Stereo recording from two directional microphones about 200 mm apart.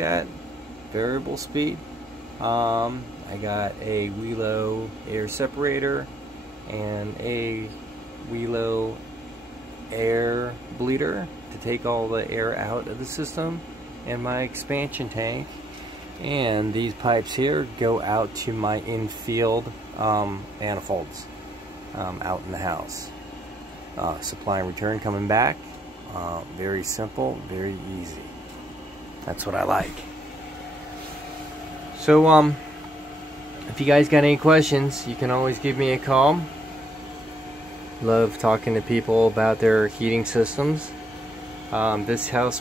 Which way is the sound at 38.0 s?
Centre (ahead or behind).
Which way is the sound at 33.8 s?
Centre (ahead or behind).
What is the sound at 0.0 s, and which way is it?
Speech, 15° right (ahead or behind).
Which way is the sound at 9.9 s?
15° right (ahead or behind).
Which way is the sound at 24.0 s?
20° right (ahead or behind).